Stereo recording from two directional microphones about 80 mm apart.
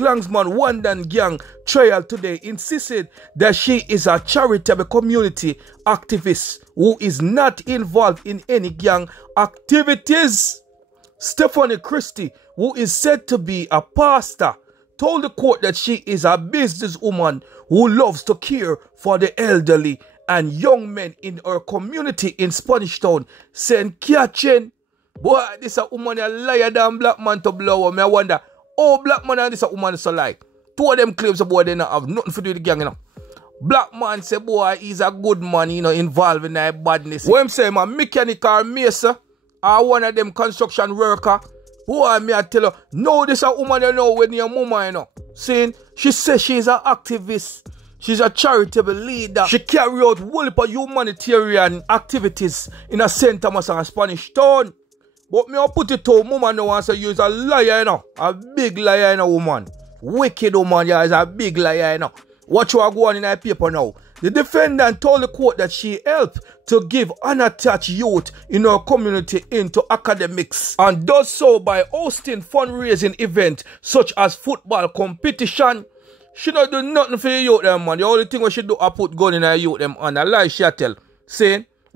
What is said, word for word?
Klansman Wandan Gang trial today insisted that she is a charitable community activist who is not involved in any gang activities. Stephanie Christie, who is said to be a pastor, told the court that she is a businesswoman who loves to care for the elderly and young men in her community in Spanish Town, Saint Catherine. Boy, this a woman a liar than black man to blow. Me I wonder, oh, black man and this a woman so like. Two of them claims, boy, they not have nothing to do with the gang, you know. Black man say, boy, he's a good man, you know, involved in that badness. What I'm saying, a mechanic or mason, or one of them construction worker, boy, me I tell her, no, this a woman you know when your mama, you know. Saying, she says she's an activist. She's a charitable leader. She carry out whole heap of humanitarian activities in a Saint Thomas and Spanish Town. But me I put it to woman now and say you's a liar, you know. A big liar, you know, woman. Wicked woman, yeah, is a big liar, you know. Watch what go on in that paper now. The defendant told the court that she helped to give unattached youth in her community into academics and does so by hosting fundraising events such as football competition. She don't do nothing for the youth them, man. The only thing what she do is put gun in her youth them and a lie she tell. Saying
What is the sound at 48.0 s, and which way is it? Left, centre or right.
Speech, right.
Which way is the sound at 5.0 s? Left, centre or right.
Right.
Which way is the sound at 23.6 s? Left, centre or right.
Right.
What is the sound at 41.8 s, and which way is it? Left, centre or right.
Speech, right.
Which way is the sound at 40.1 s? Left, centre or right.
Right.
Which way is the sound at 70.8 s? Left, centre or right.
Right.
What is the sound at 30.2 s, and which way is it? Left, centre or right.
Speech, right.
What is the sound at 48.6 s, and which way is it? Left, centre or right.
Speech, right.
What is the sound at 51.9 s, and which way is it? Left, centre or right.
Speech, right.